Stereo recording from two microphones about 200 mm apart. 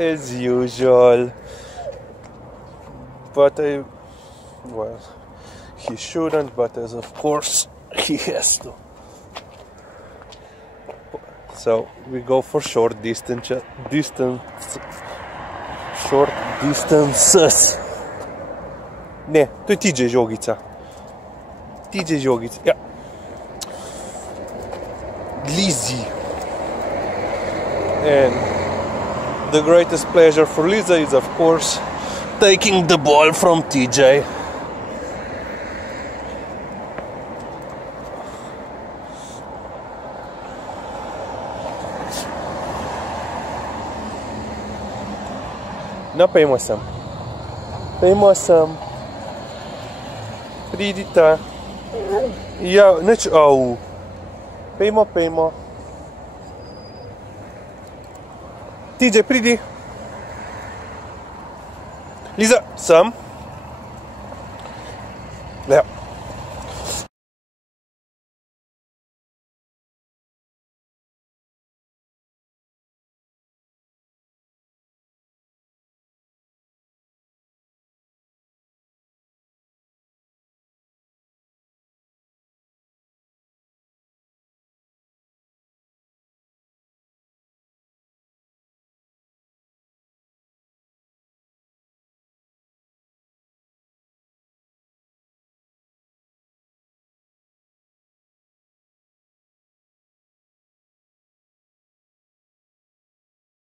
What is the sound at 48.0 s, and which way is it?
Speech, 20° right (ahead or behind).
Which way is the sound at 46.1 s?
10° right (ahead or behind).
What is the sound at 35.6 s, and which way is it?
Vehicle, 50° right (ahead or behind).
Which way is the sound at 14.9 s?
10° right (ahead or behind).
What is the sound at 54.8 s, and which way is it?
Speech, 15° right (ahead or behind).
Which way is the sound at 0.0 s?
Centre (ahead or behind).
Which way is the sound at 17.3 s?
10° right (ahead or behind).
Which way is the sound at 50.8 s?
Centre (ahead or behind).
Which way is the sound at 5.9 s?
Centre (ahead or behind).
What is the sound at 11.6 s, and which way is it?
Speech, centre (ahead or behind).